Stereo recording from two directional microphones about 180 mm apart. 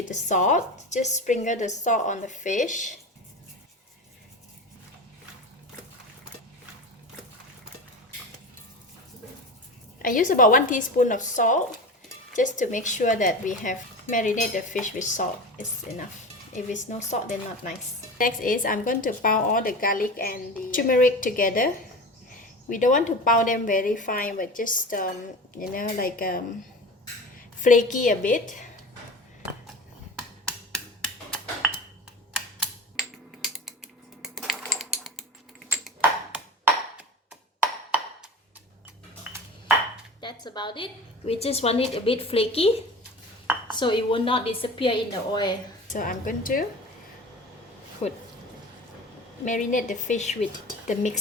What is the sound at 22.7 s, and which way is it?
A woman's voice, 45° left (ahead or behind).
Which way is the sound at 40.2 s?
25° left (ahead or behind).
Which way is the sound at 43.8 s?
25° left (ahead or behind).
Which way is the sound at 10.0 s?
50° left (ahead or behind).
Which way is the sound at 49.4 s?
45° left (ahead or behind).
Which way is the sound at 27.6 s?
45° left (ahead or behind).